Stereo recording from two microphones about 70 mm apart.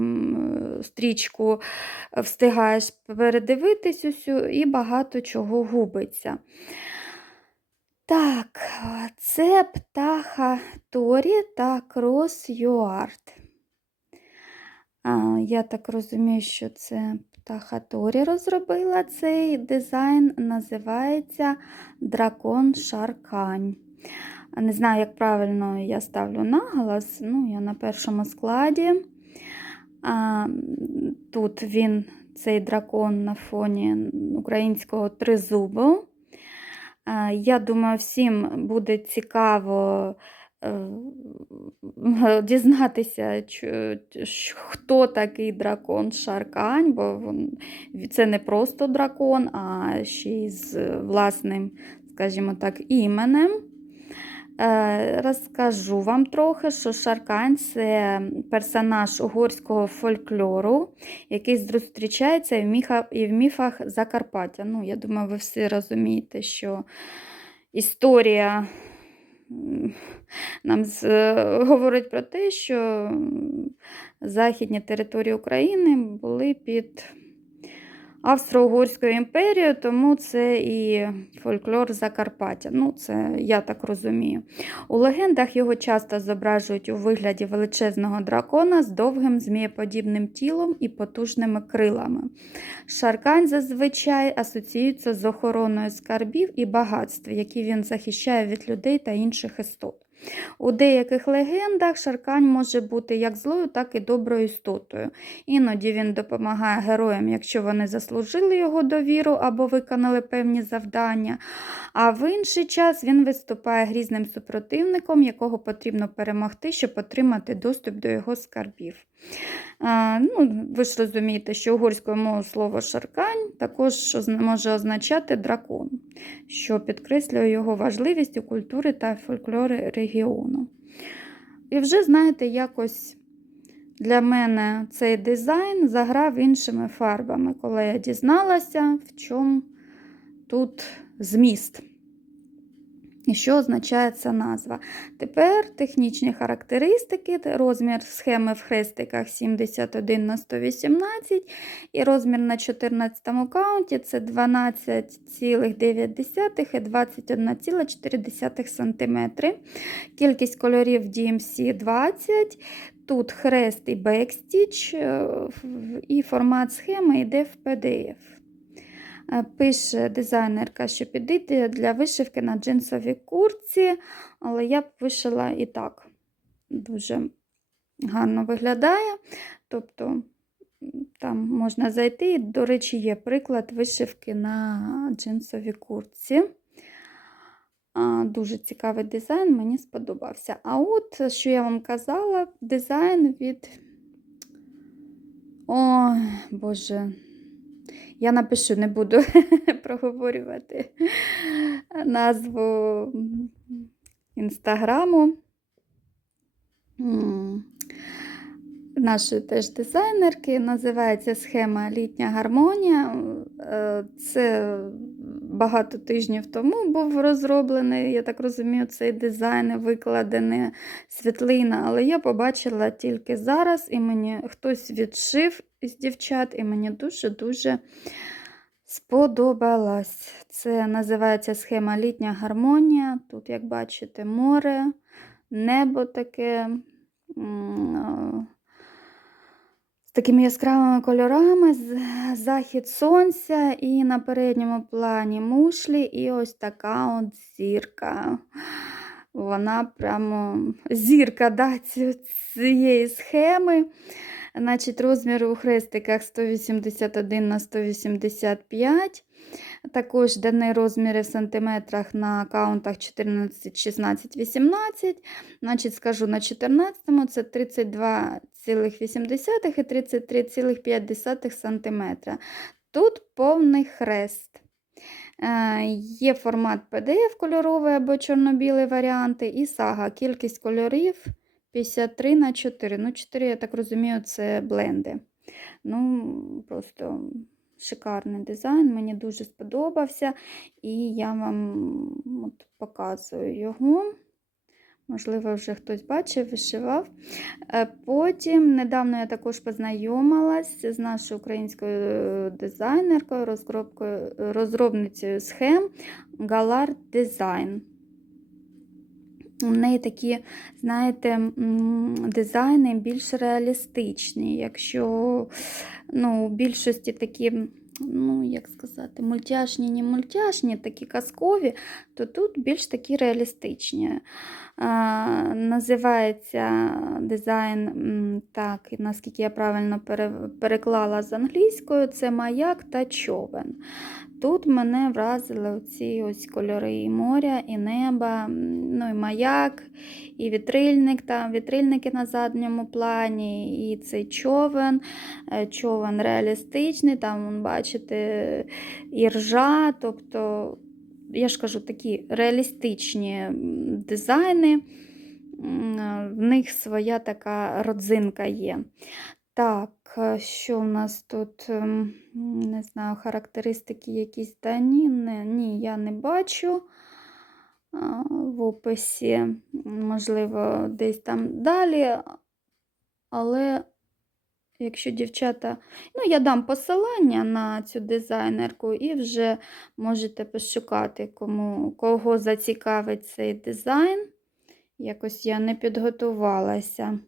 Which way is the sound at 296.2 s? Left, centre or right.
Right.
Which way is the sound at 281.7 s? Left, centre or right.
Right.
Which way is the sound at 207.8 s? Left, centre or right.
Right.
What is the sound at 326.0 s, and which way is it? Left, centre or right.
A woman's voice, right.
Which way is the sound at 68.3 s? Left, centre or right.
Right.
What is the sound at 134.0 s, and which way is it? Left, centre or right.
Speech, right.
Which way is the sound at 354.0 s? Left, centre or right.
Right.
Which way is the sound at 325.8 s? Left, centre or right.
Right.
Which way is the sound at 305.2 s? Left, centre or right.
Right.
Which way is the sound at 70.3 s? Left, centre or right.
Right.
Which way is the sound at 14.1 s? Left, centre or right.
Right.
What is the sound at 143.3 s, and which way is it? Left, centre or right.
A woman's voice, right.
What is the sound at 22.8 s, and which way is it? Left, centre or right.
A woman's voice, right.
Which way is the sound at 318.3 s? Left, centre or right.
Right.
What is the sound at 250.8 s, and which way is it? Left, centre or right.
A woman's voice, right.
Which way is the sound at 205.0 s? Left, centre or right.
Right.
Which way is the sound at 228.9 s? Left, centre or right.
Right.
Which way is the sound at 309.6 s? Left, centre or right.
Right.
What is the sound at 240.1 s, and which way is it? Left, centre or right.
Speech, right.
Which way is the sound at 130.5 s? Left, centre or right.
Right.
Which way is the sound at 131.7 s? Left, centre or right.
Right.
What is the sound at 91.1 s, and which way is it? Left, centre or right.
Speech, right.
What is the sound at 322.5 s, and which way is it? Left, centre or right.
Speech, right.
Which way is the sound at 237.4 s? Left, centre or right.
Right.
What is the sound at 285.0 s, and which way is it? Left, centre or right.
A woman's voice, right.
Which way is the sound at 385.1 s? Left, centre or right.
Right.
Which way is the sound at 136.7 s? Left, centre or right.
Right.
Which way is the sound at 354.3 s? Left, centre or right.
Centre.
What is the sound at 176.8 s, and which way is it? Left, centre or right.
A woman's voice, right.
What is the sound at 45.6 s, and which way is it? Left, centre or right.
Speech, right.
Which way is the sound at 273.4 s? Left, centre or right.
Right.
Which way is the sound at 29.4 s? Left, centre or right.
Right.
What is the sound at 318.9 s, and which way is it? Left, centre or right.
Speech, right.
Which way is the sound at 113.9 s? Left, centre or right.
Right.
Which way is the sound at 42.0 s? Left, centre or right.
Centre.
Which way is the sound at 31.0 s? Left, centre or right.
Right.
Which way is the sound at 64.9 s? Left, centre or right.
Centre.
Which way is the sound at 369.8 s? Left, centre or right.
Right.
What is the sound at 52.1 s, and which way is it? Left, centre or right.
A woman's voice, right.